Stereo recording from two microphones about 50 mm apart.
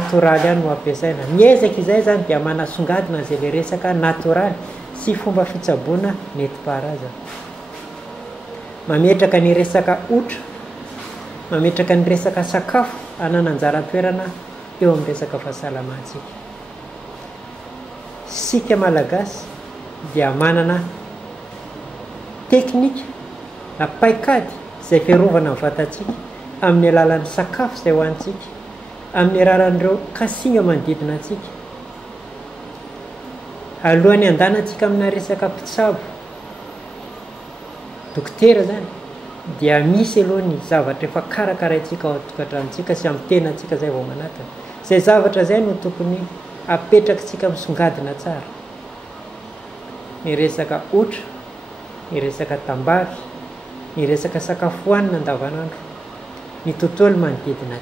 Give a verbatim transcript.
natoraly any no ampiasaina miezaka izay zany dia manasongadina zay le resaka natoraly sy fomba fitsaboana nentim-paharazana mametraka ny resaka otra mametraka ny resaka sakafo anana anjara-toerana eo amin'ny resaka fahasalamantsika sika malagasy dia manana teknika na paikady zay fiarovana ny vatantsika amin'ny alalan'ny sakafo zay hoantsika amin'ny alalan'ireo kasinga manodidina antsika alohan'ny andanantsika amina resaka mpitsabo dokotera zany dia misy aloha ny zavatra efa karakaraintsika ao an-tokantranontsika sy amin'ny tenantsika zay vao manatana zay zavatra zay no tokony apetrakintsika misongadina tsara ny resaka otra ny resaka tambavy ny resaka sakafo hoanina andavanandro ny tontolo manodidina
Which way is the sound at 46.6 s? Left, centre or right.
Left.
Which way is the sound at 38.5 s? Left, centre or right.
Centre.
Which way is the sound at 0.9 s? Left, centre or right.
Left.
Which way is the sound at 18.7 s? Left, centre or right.
Left.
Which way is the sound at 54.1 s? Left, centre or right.
Centre.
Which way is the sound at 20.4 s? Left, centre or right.
Left.